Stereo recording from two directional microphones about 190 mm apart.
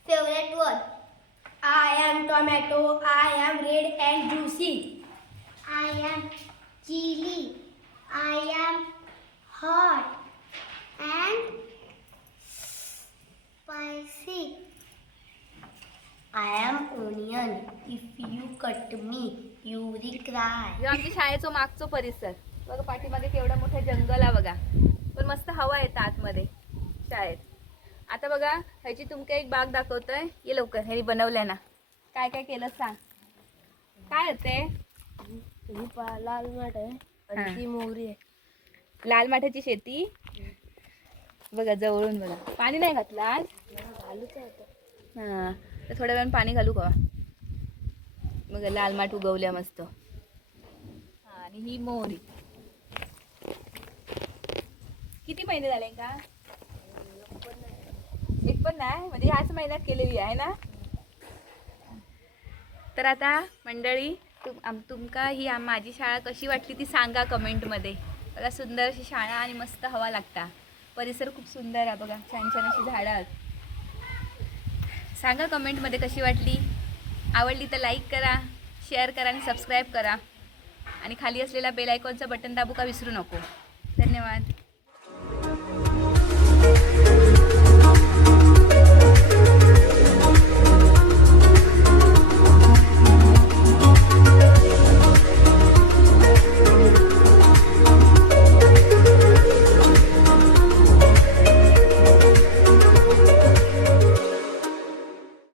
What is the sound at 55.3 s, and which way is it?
A woman's voice, 35° right (ahead or behind).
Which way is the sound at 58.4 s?
10° right (ahead or behind).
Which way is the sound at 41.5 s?
50° right (ahead or behind).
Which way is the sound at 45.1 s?
40° right (ahead or behind).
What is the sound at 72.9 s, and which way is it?
Speech, 35° left (ahead or behind).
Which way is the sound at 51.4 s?
15° right (ahead or behind).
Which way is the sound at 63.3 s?
5° right (ahead or behind).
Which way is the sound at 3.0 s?
10° left (ahead or behind).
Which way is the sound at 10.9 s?
15° left (ahead or behind).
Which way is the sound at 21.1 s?
Centre (ahead or behind).